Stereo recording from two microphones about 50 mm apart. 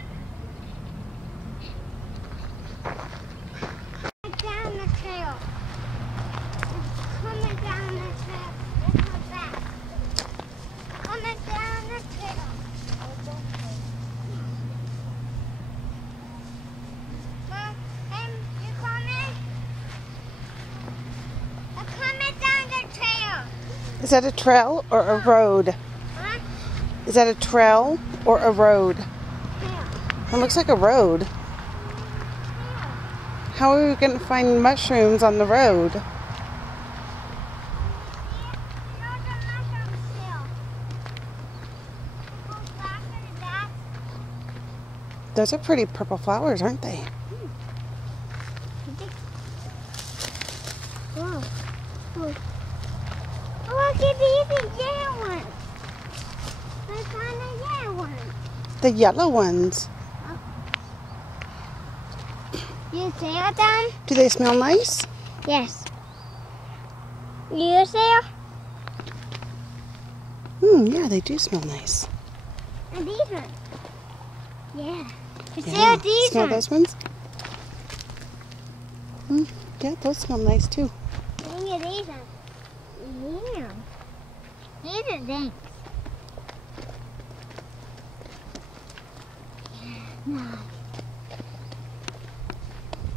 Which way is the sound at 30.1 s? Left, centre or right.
Centre.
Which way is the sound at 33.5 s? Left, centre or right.
Centre.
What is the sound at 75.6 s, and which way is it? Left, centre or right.
A child's voice, centre.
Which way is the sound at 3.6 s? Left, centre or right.
Centre.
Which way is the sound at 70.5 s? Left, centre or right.
Right.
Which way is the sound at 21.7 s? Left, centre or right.
Centre.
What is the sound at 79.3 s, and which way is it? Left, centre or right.
Speech, right.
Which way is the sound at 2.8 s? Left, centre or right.
Right.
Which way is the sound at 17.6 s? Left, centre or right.
Centre.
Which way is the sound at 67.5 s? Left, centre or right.
Centre.